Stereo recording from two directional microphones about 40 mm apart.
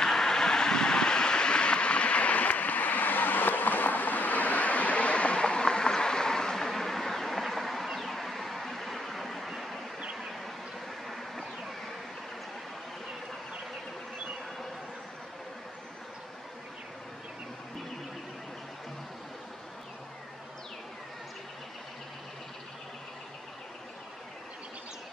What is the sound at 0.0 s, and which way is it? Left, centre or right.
Vehicle, centre.